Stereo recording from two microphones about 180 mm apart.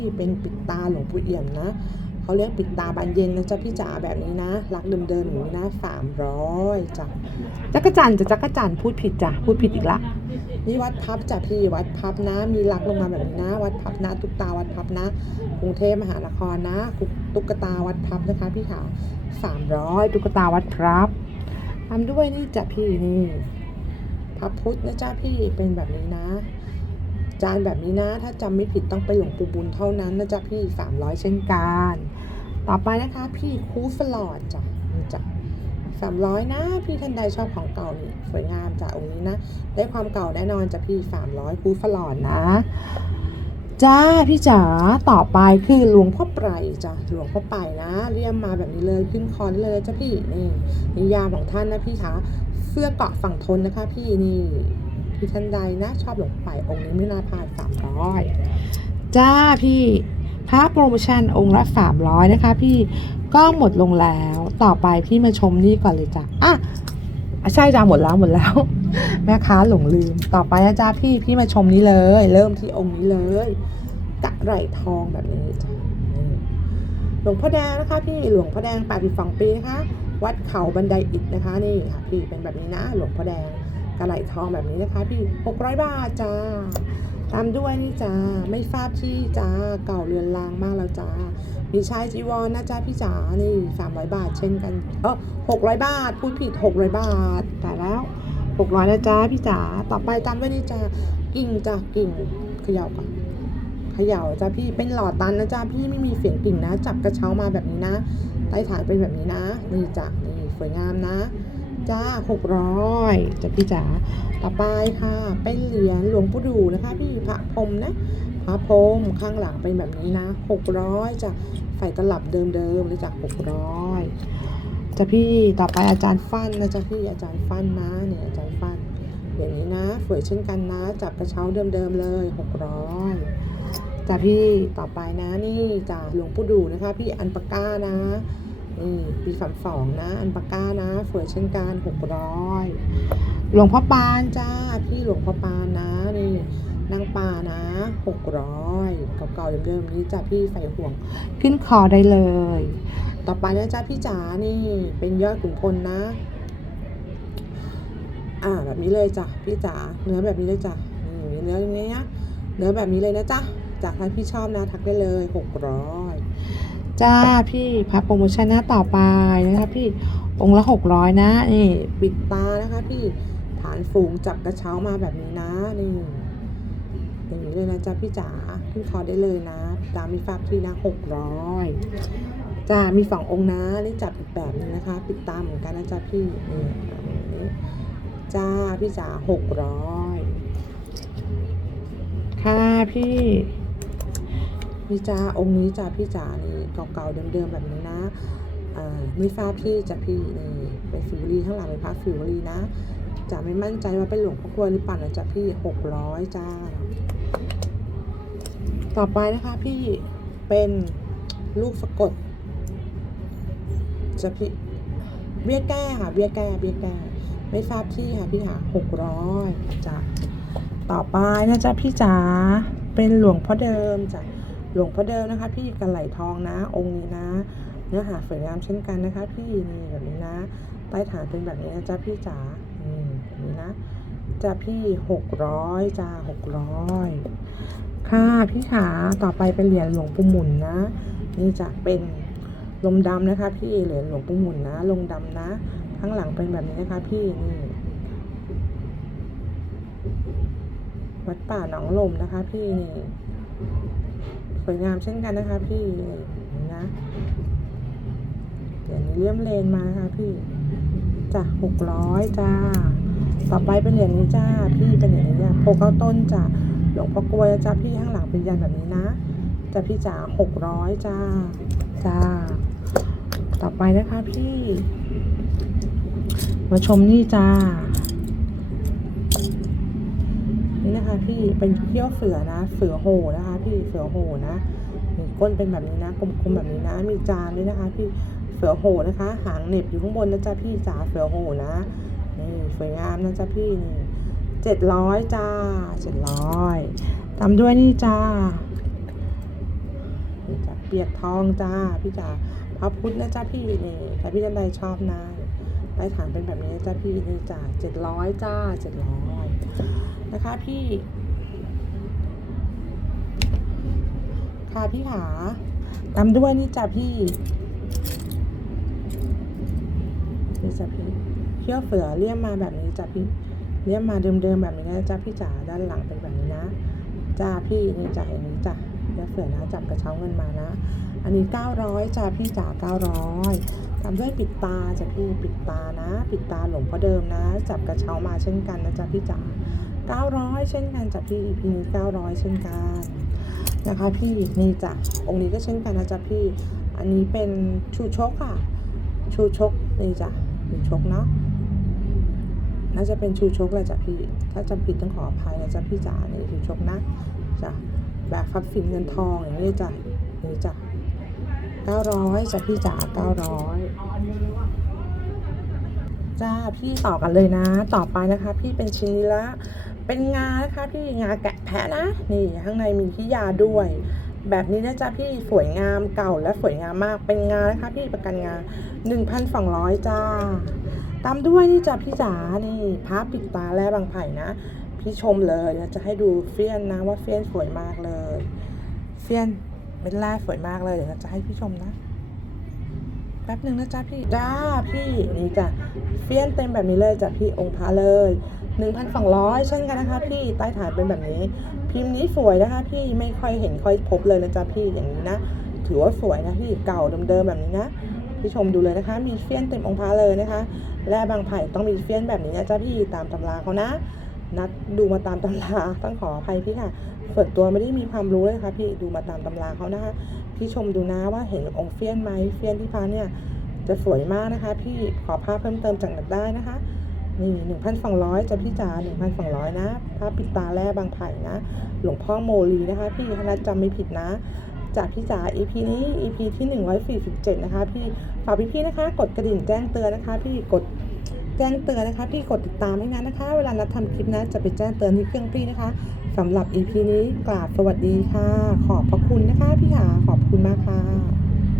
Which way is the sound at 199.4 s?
15° left (ahead or behind).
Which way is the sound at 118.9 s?
20° left (ahead or behind).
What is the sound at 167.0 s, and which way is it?
A woman's voice, 25° left (ahead or behind).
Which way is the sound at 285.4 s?
10° left (ahead or behind).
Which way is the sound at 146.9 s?
20° left (ahead or behind).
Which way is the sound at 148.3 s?
20° left (ahead or behind).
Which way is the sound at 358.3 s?
15° left (ahead or behind).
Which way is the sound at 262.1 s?
15° left (ahead or behind).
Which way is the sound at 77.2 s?
15° left (ahead or behind).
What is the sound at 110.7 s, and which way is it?
Speech, 20° left (ahead or behind).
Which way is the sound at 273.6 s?
15° left (ahead or behind).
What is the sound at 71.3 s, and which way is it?
A woman's voice, 20° left (ahead or behind).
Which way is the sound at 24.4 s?
20° left (ahead or behind).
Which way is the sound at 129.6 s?
20° left (ahead or behind).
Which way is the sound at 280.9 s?
15° left (ahead or behind).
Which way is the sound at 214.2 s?
20° left (ahead or behind).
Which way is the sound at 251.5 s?
10° left (ahead or behind).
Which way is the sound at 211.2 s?
20° left (ahead or behind).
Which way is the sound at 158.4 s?
15° left (ahead or behind).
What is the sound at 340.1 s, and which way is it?
A woman's voice, 10° left (ahead or behind).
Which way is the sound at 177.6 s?
15° left (ahead or behind).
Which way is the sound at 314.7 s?
20° left (ahead or behind).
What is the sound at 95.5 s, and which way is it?
A woman's voice, 15° left (ahead or behind).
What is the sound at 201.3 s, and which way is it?
A woman's voice, 20° left (ahead or behind).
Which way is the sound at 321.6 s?
10° left (ahead or behind).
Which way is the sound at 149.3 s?
15° left (ahead or behind).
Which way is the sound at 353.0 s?
15° left (ahead or behind).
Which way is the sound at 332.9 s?
10° left (ahead or behind).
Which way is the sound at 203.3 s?
15° left (ahead or behind).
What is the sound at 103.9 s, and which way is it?
A woman's voice, 15° left (ahead or behind).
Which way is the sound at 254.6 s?
15° left (ahead or behind).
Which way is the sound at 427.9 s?
15° left (ahead or behind).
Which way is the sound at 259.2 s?
15° left (ahead or behind).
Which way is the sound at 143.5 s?
25° left (ahead or behind).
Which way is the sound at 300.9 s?
15° left (ahead or behind).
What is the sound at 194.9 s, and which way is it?
A woman's voice, 15° left (ahead or behind).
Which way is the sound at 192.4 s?
30° left (ahead or behind).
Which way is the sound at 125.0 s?
20° left (ahead or behind).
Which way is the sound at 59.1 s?
25° left (ahead or behind).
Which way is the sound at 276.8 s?
10° left (ahead or behind).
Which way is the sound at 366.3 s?
20° left (ahead or behind).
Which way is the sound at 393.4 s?
15° left (ahead or behind).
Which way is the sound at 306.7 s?
15° left (ahead or behind).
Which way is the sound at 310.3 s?
25° left (ahead or behind).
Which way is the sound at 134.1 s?
15° left (ahead or behind).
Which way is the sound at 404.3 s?
15° left (ahead or behind).